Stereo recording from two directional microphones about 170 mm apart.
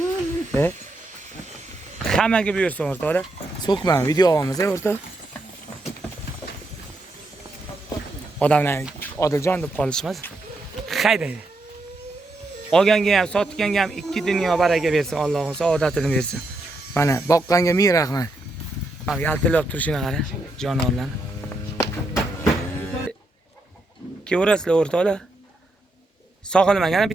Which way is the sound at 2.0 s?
5° left (ahead or behind).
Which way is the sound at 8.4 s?
10° left (ahead or behind).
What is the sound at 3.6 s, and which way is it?
Speech, 25° left (ahead or behind).